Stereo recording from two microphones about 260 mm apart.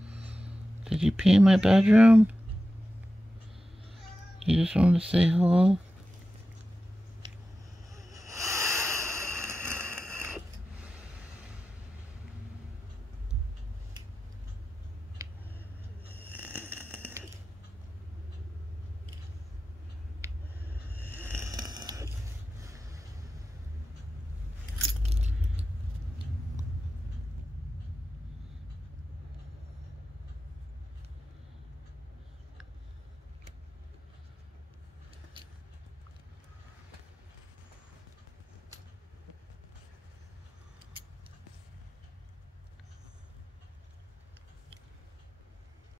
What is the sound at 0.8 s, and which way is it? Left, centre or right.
Speech, centre.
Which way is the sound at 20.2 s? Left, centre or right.
Centre.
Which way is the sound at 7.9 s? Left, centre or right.
Centre.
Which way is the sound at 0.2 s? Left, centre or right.
Right.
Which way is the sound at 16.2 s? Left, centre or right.
Centre.